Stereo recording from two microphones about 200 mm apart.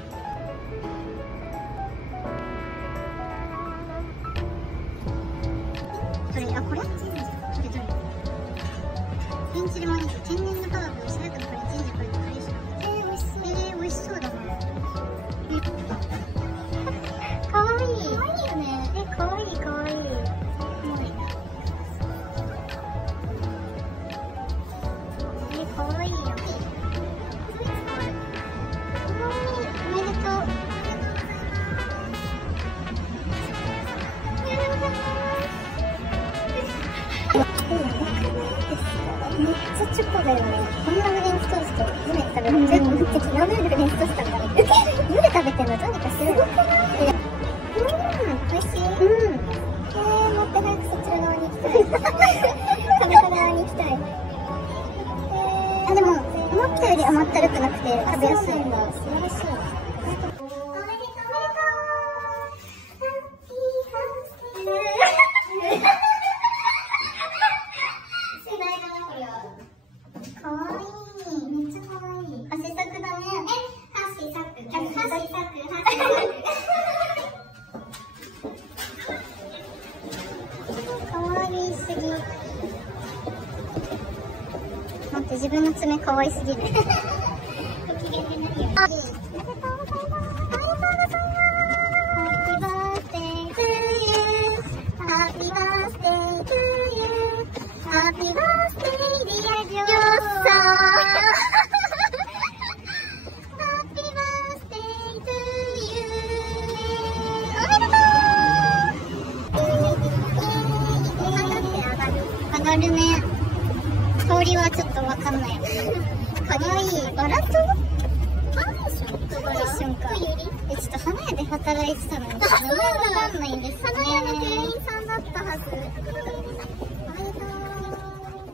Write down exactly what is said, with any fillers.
それ、あ、これ？これどれ？天チリもいい。天然のパワーが薄いからこれジンジャーこれフレッシュ。えー、美味しそう。えー、美味しそうだな。かわいい。かわいいよね。え、かわいいかわいい。すごい。え、かわいいよ。おめでとう。めっちゃチョコだよね。こんなフレンチトースト初めて食べる。全部振ってき、何のフレンチトーストだからウケる。どれ食べてんの？どうにかしてる。すごくない？うん、美味しい。うん。えー、もっと早くそちら側に行きたい。カメラ側に行きたい。えー、あ、でも思ったより甘ったるくなくて食べやすいんだ。素晴らしい。かわいい。めっちゃかわいい。ハシサクだね。え、ハシサク。ハシサク。ハシサク。かわいすぎ。待って、自分の爪かわいすぎる。ご機嫌で何よ。ありがとうございます。ありがとうございます。Happy birthday to you. Happy birthday to you. Happy birthday dear Ryoさん。Happy birthday to you. おめでとう。上がるね。香りはちょっとわかんない。かわいい。バラとカーネーションカーネーションか。え、ちょっと花屋で働いてたのに名前わかんないんです。花屋の店員さんだったはず。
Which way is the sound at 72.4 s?
5° left (ahead or behind).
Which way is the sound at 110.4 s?
20° left (ahead or behind).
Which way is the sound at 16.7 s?
5° left (ahead or behind).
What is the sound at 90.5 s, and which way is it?
Music, 10° right (ahead or behind).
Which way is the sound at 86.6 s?
30° left (ahead or behind).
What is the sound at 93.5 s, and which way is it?
Child singing, 10° right (ahead or behind).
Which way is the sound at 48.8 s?
Centre (ahead or behind).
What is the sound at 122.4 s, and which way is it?
Children playing, 25° left (ahead or behind).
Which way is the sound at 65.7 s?
30° left (ahead or behind).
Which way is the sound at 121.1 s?
Centre (ahead or behind).